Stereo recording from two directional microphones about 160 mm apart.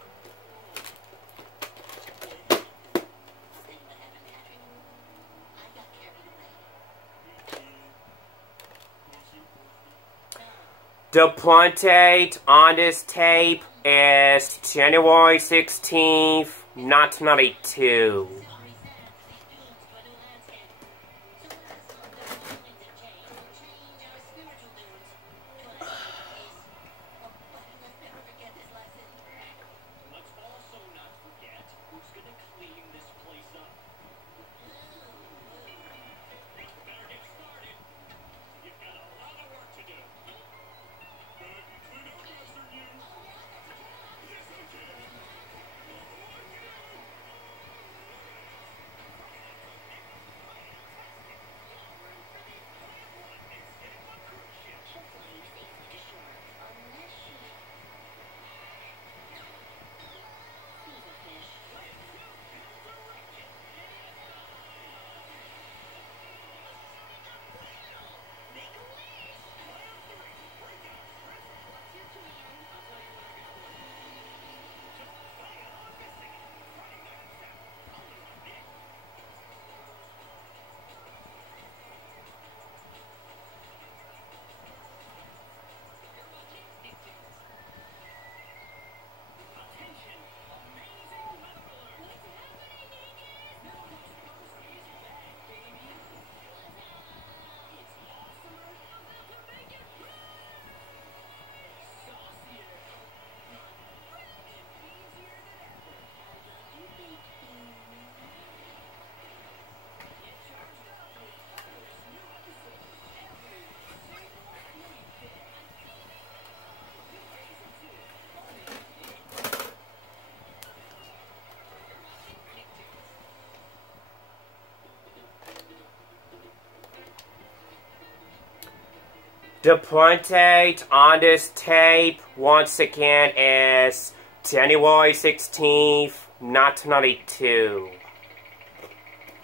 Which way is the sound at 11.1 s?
15° left (ahead or behind).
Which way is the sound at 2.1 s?
25° left (ahead or behind).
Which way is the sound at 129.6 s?
15° left (ahead or behind).